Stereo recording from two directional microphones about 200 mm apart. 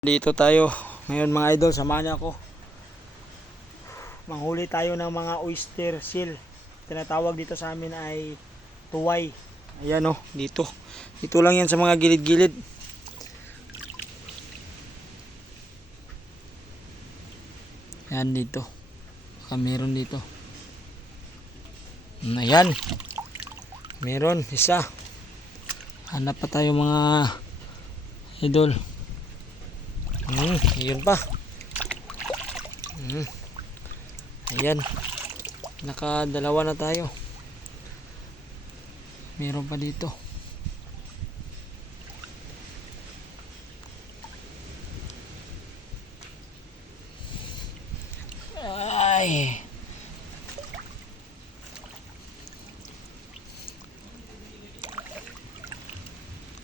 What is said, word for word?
Dito tayo ngayon mga idol, samahan niyo ako. Manghuli tayo ng mga oyster seal. Tinatawag dito sa amin ay tuway. Ayan o, oh, dito. Dito lang yan sa mga gilid-gilid. Ayan dito. Baka meron dito. Ayan. Meron, isa. Hanap pa tayo mga idol. Hmm, ayun pa. Hmm. Ayan. Nakadalawa na tayo. Meron pa dito. Ay.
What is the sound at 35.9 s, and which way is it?
Speech, 5° left (ahead or behind).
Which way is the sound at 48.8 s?
35° left (ahead or behind).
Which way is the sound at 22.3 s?
20° left (ahead or behind).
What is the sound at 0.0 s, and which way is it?
Speech, 5° left (ahead or behind).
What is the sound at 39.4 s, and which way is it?
Speech, 15° left (ahead or behind).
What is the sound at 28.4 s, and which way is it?
Speech, 30° left (ahead or behind).